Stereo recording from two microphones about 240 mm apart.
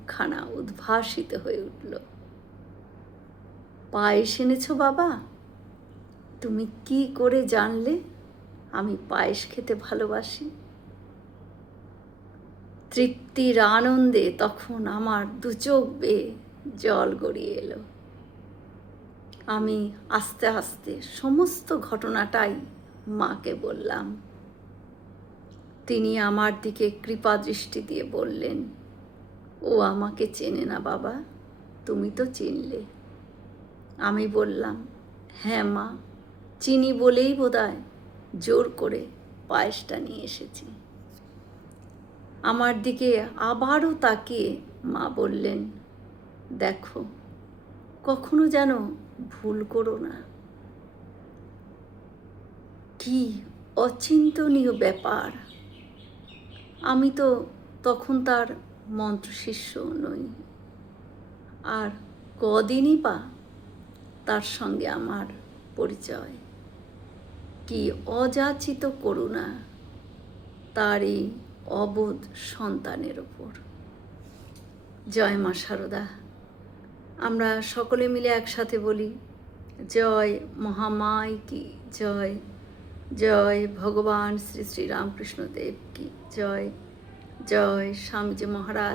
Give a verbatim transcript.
খানা উদ্ভাসিত হয়ে উঠল। পায়েস এনেছো বাবা? তুমি কি করে জানলে আমি পায়েস খেতে ভালোবাসি? তৃপ্তির আনন্দে তখন আমার দু চোখ বেয়ে জল গড়িয়ে এলো। আমি আস্তে আস্তে সমস্ত ঘটনাটাই মাকে বললাম। তিনি আমার দিকে কৃপা দৃষ্টি দিয়ে বললেন, ও আমাকে চেনে না বাবা, তুমি তো চিনলে। আমি বললাম, হ্যাঁ মা, চিনি বলেই বোধহয় জোর করে পায়েসটা নিয়ে এসেছি। আমার দিকে আবারও তাকিয়ে মা বললেন, দেখো কখনো যেন ভুল করো না। কি অচিন্তনীয় ব্যাপার! আমি তো তখন তার মন্ত্রশিষ্য নই, আর কদিনই বা তার সঙ্গে আমার পরিচয়। কি অযাচিত করুণা তার এই অবোধ সন্তানের ওপর। জয় মা শারদা। আমরা সকলে মিলে একসাথে বলি, জয় মহামায় কি জয়, জয় ভগবান শ্রী শ্রী রামকৃষ্ণ দেব কি জয়, জয় স্বামীজি মহারাজ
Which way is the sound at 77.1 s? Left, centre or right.
Centre.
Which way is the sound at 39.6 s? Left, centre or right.
Right.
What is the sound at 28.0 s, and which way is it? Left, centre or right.
A woman's voice, centre.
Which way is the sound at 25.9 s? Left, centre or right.
Centre.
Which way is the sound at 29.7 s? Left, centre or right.
Centre.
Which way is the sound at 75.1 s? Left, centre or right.
Centre.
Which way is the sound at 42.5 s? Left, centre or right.
Centre.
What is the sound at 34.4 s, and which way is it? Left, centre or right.
A woman's voice, centre.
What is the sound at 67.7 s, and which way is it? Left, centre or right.
A woman's voice, centre.